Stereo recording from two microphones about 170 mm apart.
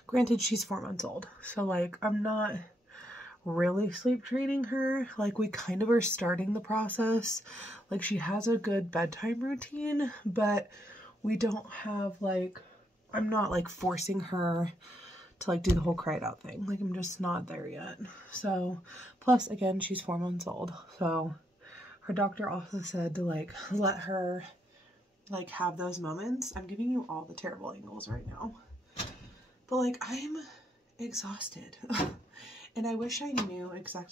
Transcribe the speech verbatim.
Granted, she's four months old, so like I'm not really sleep training her. Like we kind of are starting the process. Like she has a good bedtime routine, but we don't have like, I'm not like forcing her to like do the whole cry it out thing. Like I'm just not there yet. So plus again, she's four months old. So her doctor also said to like let her like have those moments. I'm giving you all the terrible angles right now. But like I'm exhausted and I wish I knew exactly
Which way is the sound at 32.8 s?
Centre (ahead or behind).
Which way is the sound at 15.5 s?
Centre (ahead or behind).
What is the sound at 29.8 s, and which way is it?
Speech, centre (ahead or behind).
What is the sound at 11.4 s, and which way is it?
Speech, 5° left (ahead or behind).